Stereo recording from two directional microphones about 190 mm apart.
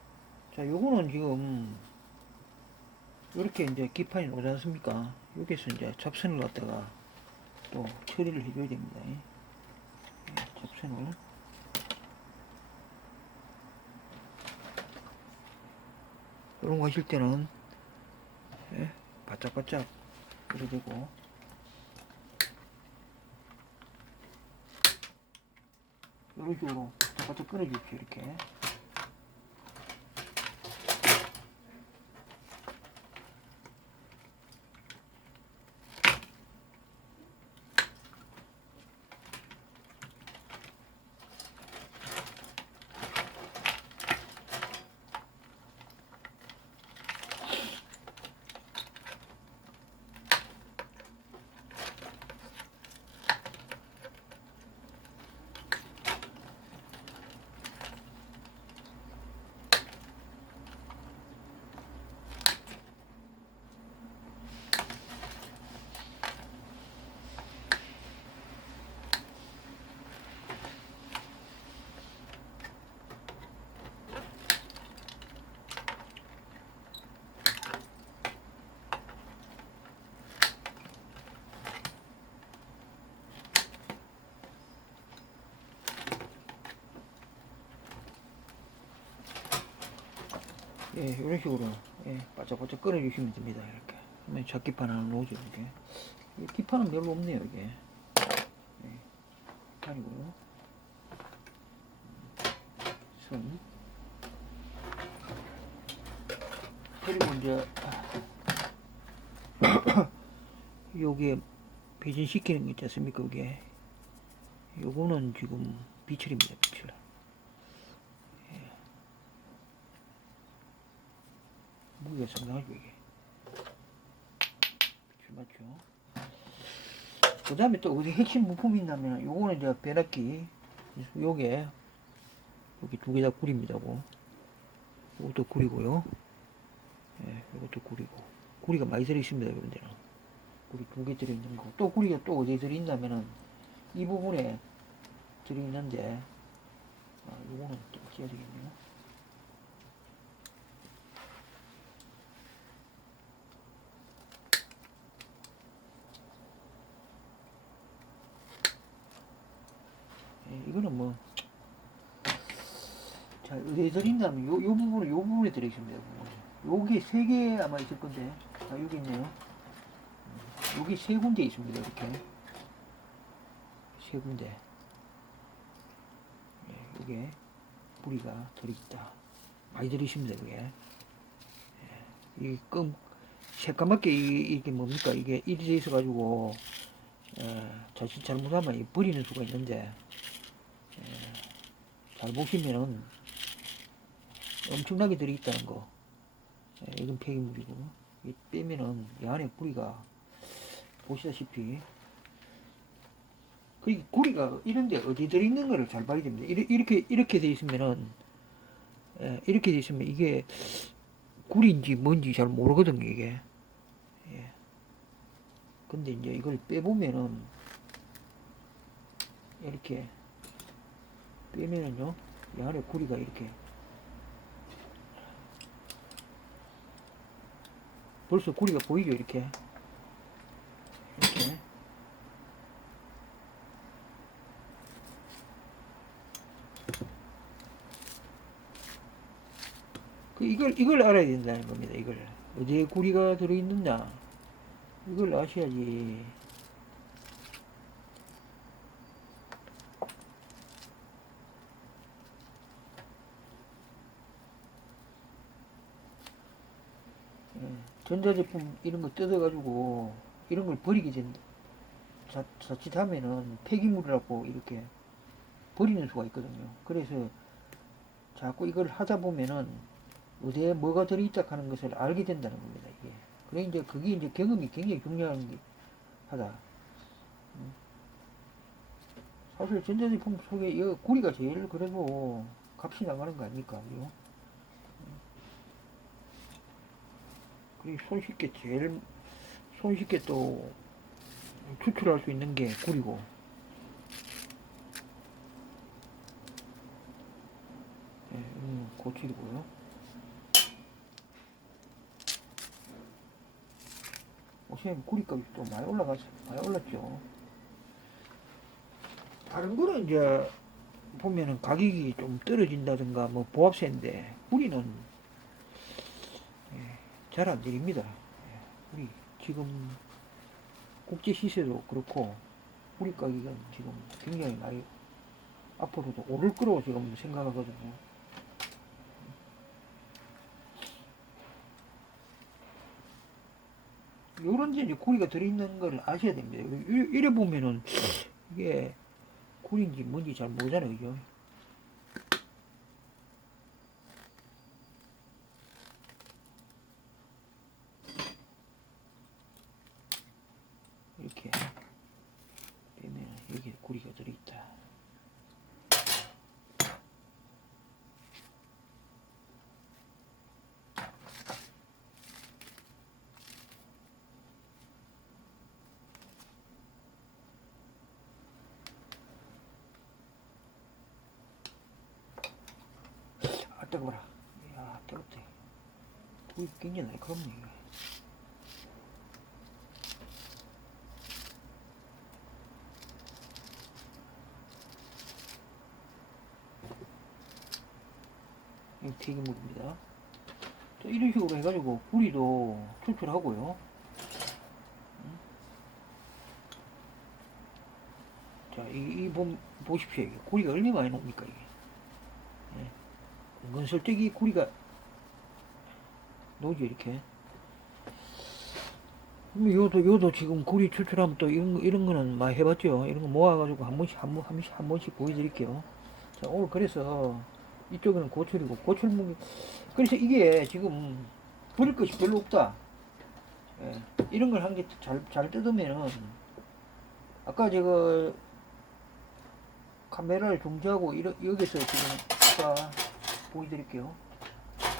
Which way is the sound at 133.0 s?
30° right (ahead or behind).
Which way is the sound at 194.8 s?
30° right (ahead or behind).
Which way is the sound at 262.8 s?
20° right (ahead or behind).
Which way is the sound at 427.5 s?
25° right (ahead or behind).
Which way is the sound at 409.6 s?
25° right (ahead or behind).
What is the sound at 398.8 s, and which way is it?
Insect, 35° right (ahead or behind).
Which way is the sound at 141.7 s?
25° right (ahead or behind).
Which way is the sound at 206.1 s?
30° right (ahead or behind).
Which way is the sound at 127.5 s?
30° right (ahead or behind).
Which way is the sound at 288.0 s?
40° right (ahead or behind).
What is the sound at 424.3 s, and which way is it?
Speech, 30° right (ahead or behind).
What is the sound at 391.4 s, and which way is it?
Speech, 30° right (ahead or behind).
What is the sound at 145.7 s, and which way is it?
Speech, 30° right (ahead or behind).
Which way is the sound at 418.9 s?
25° right (ahead or behind).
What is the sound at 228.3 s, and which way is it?
Speech, 35° right (ahead or behind).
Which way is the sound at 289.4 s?
35° right (ahead or behind).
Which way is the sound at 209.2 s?
35° right (ahead or behind).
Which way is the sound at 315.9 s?
35° right (ahead or behind).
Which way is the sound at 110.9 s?
35° right (ahead or behind).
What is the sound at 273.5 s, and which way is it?
Speech, 25° right (ahead or behind).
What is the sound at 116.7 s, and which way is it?
Speech, 40° right (ahead or behind).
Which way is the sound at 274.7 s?
20° right (ahead or behind).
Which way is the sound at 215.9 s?
30° right (ahead or behind).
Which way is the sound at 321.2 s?
35° right (ahead or behind).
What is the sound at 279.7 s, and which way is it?
Speech, 20° right (ahead or behind).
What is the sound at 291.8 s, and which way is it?
Speech, 35° right (ahead or behind).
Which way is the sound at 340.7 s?
30° right (ahead or behind).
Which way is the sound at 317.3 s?
35° right (ahead or behind).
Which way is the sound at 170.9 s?
25° right (ahead or behind).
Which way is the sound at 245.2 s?
30° right (ahead or behind).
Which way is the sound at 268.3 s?
20° right (ahead or behind).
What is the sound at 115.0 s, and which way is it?
Speech, 40° right (ahead or behind).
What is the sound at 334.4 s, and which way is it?
Speech, 30° right (ahead or behind).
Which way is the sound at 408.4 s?
20° right (ahead or behind).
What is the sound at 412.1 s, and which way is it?
Speech, 35° right (ahead or behind).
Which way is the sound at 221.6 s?
30° right (ahead or behind).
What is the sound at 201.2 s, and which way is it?
Speech, 35° right (ahead or behind).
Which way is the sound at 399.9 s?
35° right (ahead or behind).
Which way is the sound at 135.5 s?
50° right (ahead or behind).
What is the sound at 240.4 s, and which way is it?
Speech, 35° right (ahead or behind).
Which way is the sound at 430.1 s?
25° right (ahead or behind).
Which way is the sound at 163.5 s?
25° right (ahead or behind).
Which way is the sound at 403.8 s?
35° right (ahead or behind).